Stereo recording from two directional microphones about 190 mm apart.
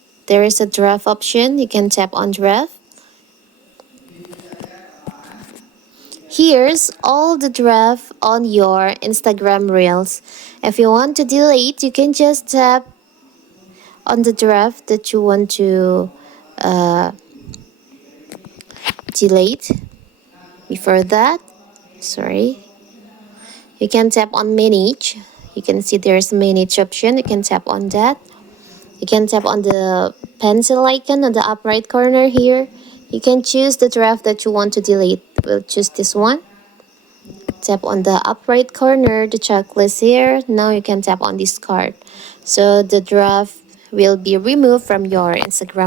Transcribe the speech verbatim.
There is a draft option. You can tap on draft. Here's all the draft on your Instagram Reels. If you want to delete, you can just tap on the draft that you want to uh, delete. Before that, sorry, you can tap on manage. You can see there's a manage option. You can tap on that. You can tap on the pencil icon on the upper right corner here. You can choose the draft that you want to delete. We'll choose this one. Tap on the upper right corner, the checklist here. Now you can tap on discard. So the draft will be removed from your Instagram.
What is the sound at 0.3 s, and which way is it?
A woman's voice, 40° right (ahead or behind).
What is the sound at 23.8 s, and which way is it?
Speech, 45° right (ahead or behind).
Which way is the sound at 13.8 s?
45° right (ahead or behind).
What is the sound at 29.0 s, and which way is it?
Speech, 25° right (ahead or behind).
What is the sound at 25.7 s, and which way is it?
Speech, 45° right (ahead or behind).